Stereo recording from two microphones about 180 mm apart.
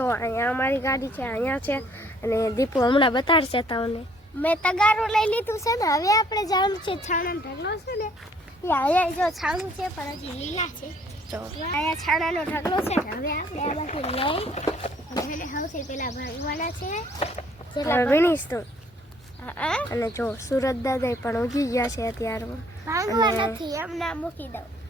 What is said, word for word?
તો અહીંયા અમારી ગાડી છે, અહીંયા છે અને દીપુ હમણાં બતાડશે તમને. મેં તગારું લઈ લીધું છે ને, હવે આપણે જવાનું છે છાણા ઢગલો છે ને, અહીંયા જો છાણું છે પણ હજી લીલા છે. તો અહીંયા છાણાનો ઢગલો છે ને, હવે આપણે આમાંથી લઈ જેને સૌથી પેલા ભાગવાના છે. જેટલા વિનીશ તો અને જો સુરત દાદા પણ ઉગી ગયા છે અત્યારમાં. ભાગવા નથી, એમ ના મૂકી દઉં.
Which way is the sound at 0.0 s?
15° left (ahead or behind).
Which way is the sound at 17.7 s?
15° left (ahead or behind).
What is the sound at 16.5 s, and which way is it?
Speech, 45° left (ahead or behind).